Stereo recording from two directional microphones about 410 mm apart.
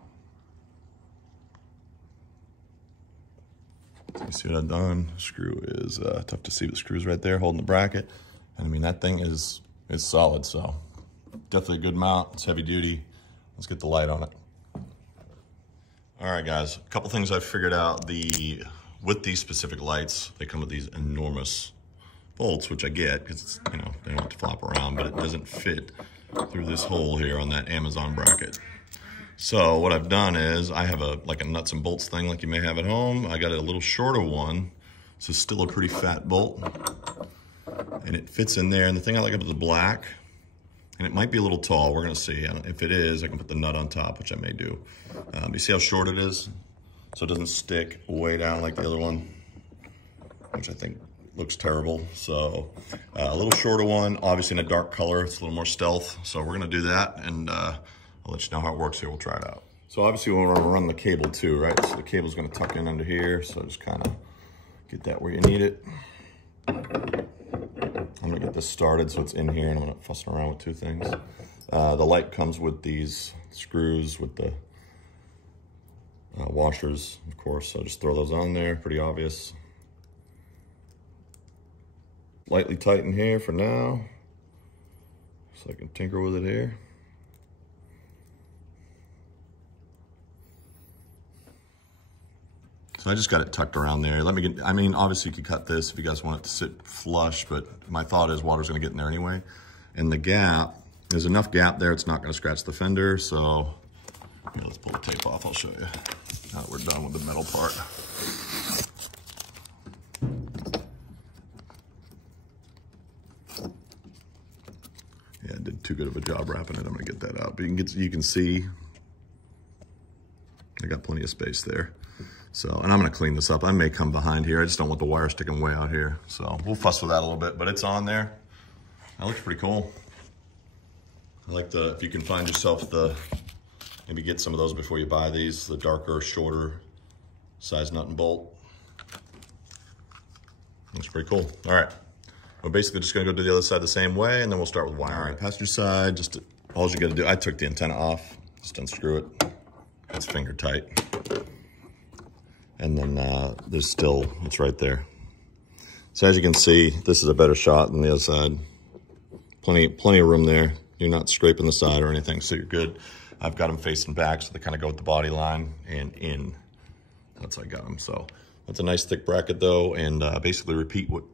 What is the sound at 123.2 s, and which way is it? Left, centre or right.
Speech, left.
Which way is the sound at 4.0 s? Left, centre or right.
Centre.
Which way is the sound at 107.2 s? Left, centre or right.
Centre.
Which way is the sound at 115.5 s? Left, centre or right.
Centre.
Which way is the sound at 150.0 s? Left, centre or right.
Centre.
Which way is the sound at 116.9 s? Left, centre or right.
Centre.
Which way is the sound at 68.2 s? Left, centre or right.
Left.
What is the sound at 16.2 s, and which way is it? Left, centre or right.
Speech, centre.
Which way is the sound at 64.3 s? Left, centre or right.
Left.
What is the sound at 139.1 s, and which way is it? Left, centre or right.
Biting, centre.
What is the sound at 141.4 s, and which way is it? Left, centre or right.
Speech, centre.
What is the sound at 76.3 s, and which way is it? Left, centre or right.
Speech, left.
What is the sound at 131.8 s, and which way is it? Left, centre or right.
Speech, centre.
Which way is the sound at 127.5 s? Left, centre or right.
Centre.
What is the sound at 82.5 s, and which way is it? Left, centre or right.
Speech, left.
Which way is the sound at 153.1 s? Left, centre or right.
Centre.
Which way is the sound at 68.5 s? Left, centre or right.
Left.